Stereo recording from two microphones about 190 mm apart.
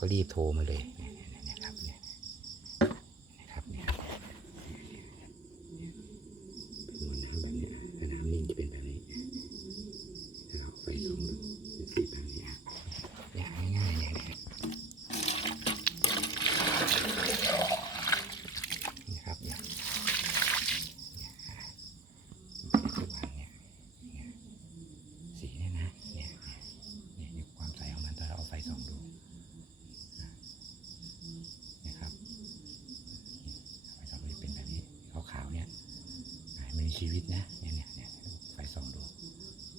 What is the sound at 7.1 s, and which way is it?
Cricket, 25° right (ahead or behind).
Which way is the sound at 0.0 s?
20° right (ahead or behind).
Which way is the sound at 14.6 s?
35° left (ahead or behind).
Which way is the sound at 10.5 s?
25° right (ahead or behind).